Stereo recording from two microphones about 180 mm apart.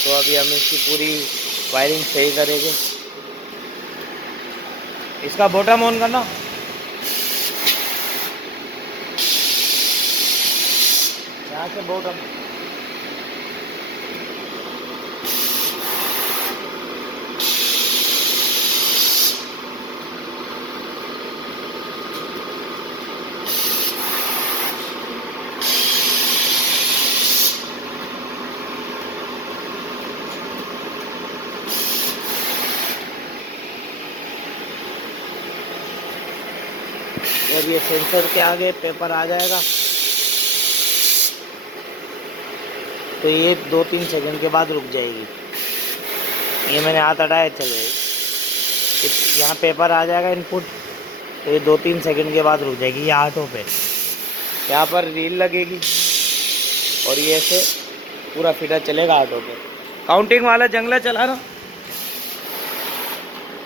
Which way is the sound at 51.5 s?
15° left (ahead or behind).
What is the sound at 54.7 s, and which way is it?
Speech, 20° right (ahead or behind).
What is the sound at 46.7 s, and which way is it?
Speech, 15° left (ahead or behind).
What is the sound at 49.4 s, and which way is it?
Speech, 15° left (ahead or behind).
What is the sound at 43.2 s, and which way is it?
Speech, 20° left (ahead or behind).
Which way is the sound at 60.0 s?
5° right (ahead or behind).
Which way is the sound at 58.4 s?
15° right (ahead or behind).